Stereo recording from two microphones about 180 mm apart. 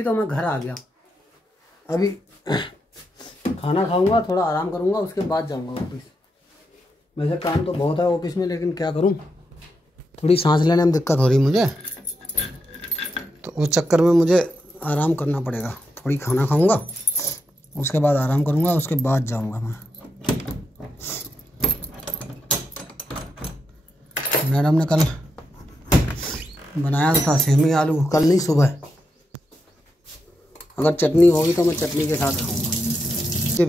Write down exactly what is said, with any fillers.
तो मैं घर आ गया, अभी खाना खाऊंगा, थोड़ा आराम करूंगा, उसके बाद जाऊंगा ऑफिस। वैसे काम तो बहुत है ऑफिस में, लेकिन क्या करूं, थोड़ी सांस लेने में दिक्कत हो रही मुझे, तो उस चक्कर में मुझे आराम करना पड़ेगा। थोड़ी खाना खाऊंगा, उसके बाद आराम करूंगा, उसके बाद जाऊंगा मैं। मैडम ने कल बनाया था सेमी आलू, कल नहीं सुबह, अगर चटनी होगी तो मैं चटनी के साथ खाऊंगा।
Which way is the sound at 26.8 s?
10° left (ahead or behind).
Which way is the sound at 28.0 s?
20° left (ahead or behind).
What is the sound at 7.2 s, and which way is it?
Speech, 30° left (ahead or behind).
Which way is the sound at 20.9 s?
10° left (ahead or behind).